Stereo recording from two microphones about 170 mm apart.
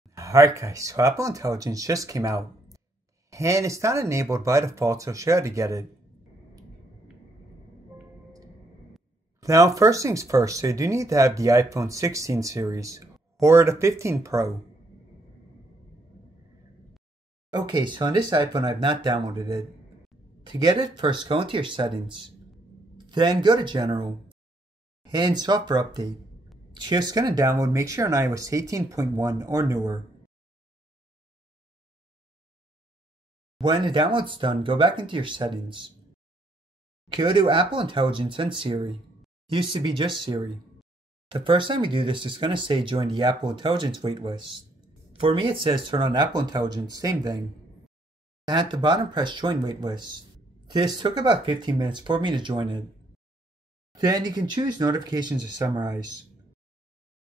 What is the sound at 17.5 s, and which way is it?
Speech, 25° right (ahead or behind).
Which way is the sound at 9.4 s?
20° right (ahead or behind).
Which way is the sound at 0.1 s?
20° right (ahead or behind).